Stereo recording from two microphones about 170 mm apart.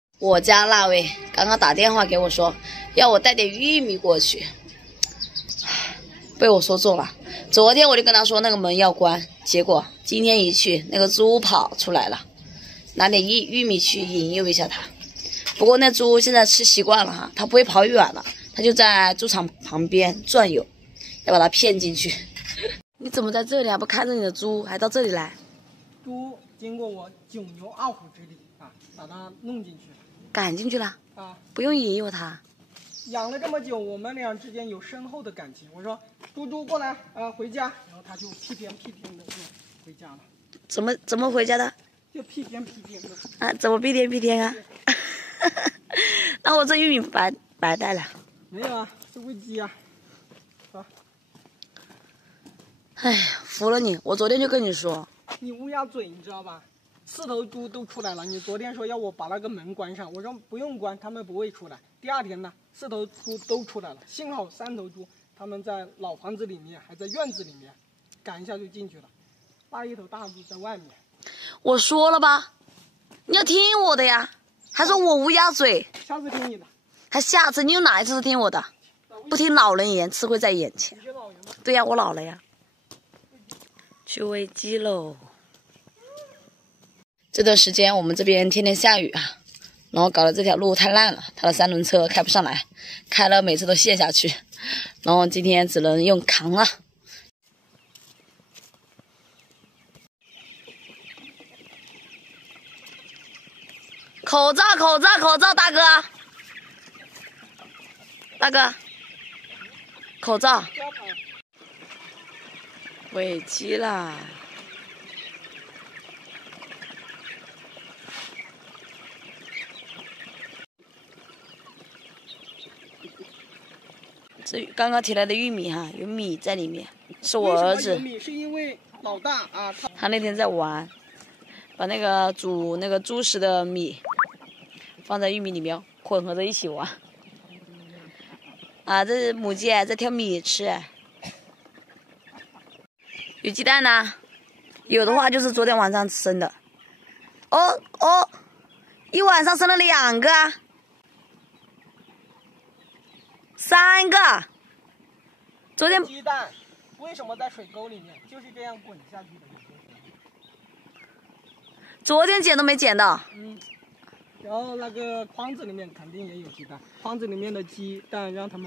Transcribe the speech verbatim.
我家那位刚刚打电话给我说，要我带点玉米过去，被我说中了。昨天我就跟他说那个门要关，结果今天一去，那个猪跑出来了，拿点玉玉米去引诱一下他。不过那猪现在吃习惯了哈，它不会跑远了，它就在猪场旁边转悠，要把它骗进去。你怎么在这里还不看着你的猪，还到这里来？猪经过我九牛二虎之力啊，把它弄进去了。赶进去了啊！不用引诱它。养了这么久，我们俩之间有深厚的感情。我说猪猪过来啊，回家，然后它就屁颠屁颠的就回家了。怎么怎么回家的？就屁颠屁颠的。啊？怎么屁颠屁颠啊？那我这玉米白白带了。没有啊，是喂鸡啊。啊。哎，服了你！我昨天就跟你说。你乌鸦嘴，你知道吧？四头猪都出来了，你昨天说要我把那个门关上，我说不用关，他们不会出来。第二天呢，四头猪都出来了，幸好三头猪他们在老房子里面，还在院子里面，赶一下就进去了。那一头大猪在外面。我说了吧，你要听我的呀，还说我乌鸦嘴。下次听你的。还下次？你有哪一次是听我的？不听老人言，吃亏在眼前。对呀，我老了呀。去喂鸡喽。这段时间我们这边天天下雨啊，然后搞得这条路太烂了，他的三轮车开不上来，开了每次都陷下去，然后今天只能用扛了。口罩口罩口罩，大哥大哥口罩。喂鸡啦。这刚刚提来的玉米哈，有米在里面，是我儿子。米是因为老大啊，他, 他那天在玩，把那个煮那个猪食的米放在玉米里面混合着一起玩。啊，这是母鸡在挑米吃。有鸡蛋呢，有的话就是昨天晚上生的。哦哦，一晚上生了两个。三个，昨天鸡蛋为什么在水沟里面？就是这样滚下去的。昨天捡都没捡到。嗯，然后那个筐子里面肯定也有鸡蛋，筐子里面的鸡蛋让他们。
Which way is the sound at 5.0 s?
5° left (ahead or behind).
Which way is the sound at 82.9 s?
5° left (ahead or behind).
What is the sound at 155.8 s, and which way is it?
Speech, 10° right (ahead or behind).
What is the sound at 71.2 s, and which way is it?
A woman's voice, 25° right (ahead or behind).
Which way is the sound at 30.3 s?
15° right (ahead or behind).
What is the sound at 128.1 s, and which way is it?
Speech, 75° right (ahead or behind).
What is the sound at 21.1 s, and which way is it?
A woman's voice, 5° left (ahead or behind).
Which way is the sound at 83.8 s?
10° right (ahead or behind).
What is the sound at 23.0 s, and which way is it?
Speech, 20° right (ahead or behind).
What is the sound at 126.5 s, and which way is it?
Speech, 5° right (ahead or behind).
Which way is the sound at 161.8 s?
10° right (ahead or behind).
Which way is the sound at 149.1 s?
15° right (ahead or behind).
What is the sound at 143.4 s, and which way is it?
Speech, 5° right (ahead or behind).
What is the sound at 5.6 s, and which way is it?
Speech, 5° left (ahead or behind).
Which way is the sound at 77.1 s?
20° right (ahead or behind).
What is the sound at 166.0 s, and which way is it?
Speech, 10° right (ahead or behind).